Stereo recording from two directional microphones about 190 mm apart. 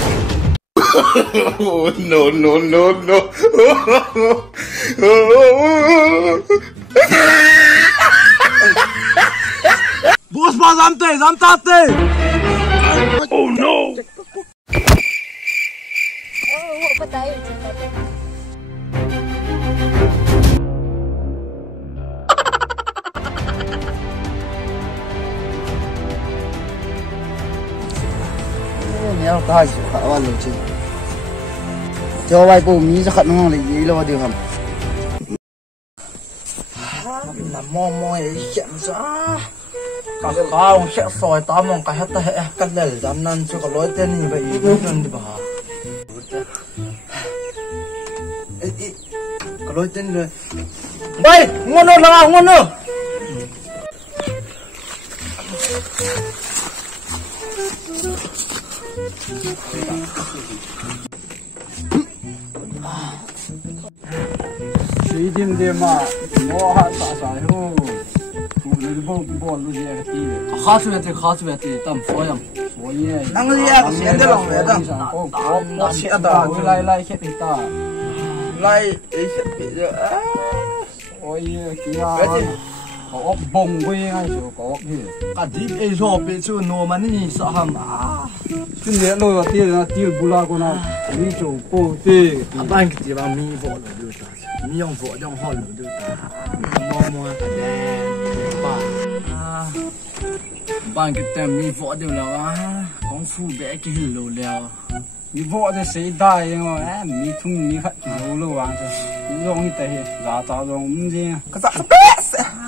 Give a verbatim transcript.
No, no, no, no. Bos mal, zamte, zamtate. Oh no. Oh, pata yun. Nhớ có gì phải vào lối chứ cho vay bù mí cho khẩn ngon là gì lo điều hầm là mò mò chuyện sao cả cao sẽ soi tao mong cái hết tay cắt lời dám năn cho có lối tên như vậy nên đi bà có lối tên rồi bay ngon nữa là ngon nữa Sĩ đêm đêm mà ngõ hát xả xả hô tụi nó đi bông bông luôn vậy cái gì khá suy thì khá suy thì tầm phơi em phơi nhé năng gì à xem được lòng vậy đó nó sẽ đó lại lại hết ta lại ấy sẽ bị rồi phơi kia có bông quê ngay chỗ có gì cả đi ấy rồi bị chú nô mà ní sợ hầm à chú nhớ lôi vào tiền là tiêu bù la con nào đi chỗ cô tê à bạn cái gì mà mi vợ là được ta mi ông vợ trong họ là được ta mua mua cái đèn ba bạn cái tem mi vợ đều là à công phu vẽ cái hình lồ lèo mi vợ thì xây đai nhưng mà mi thung mi khát lồ lồ vàng rồi dùng cái tay giả tạo dùng gì cái gì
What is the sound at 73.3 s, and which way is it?
Speech, 25° right (ahead or behind).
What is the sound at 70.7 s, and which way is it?
Speech, 35° right (ahead or behind).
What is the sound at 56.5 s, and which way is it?
Wild animals, 15° left (ahead or behind).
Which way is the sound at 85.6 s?
10° right (ahead or behind).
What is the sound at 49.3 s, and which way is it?
Music, centre (ahead or behind).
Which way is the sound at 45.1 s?
5° right (ahead or behind).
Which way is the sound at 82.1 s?
20° right (ahead or behind).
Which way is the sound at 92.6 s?
15° right (ahead or behind).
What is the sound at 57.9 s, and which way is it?
Music, 25° right (ahead or behind).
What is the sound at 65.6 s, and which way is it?
Speech, 10° right (ahead or behind).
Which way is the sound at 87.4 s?
25° right (ahead or behind).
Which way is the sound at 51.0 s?
Centre (ahead or behind).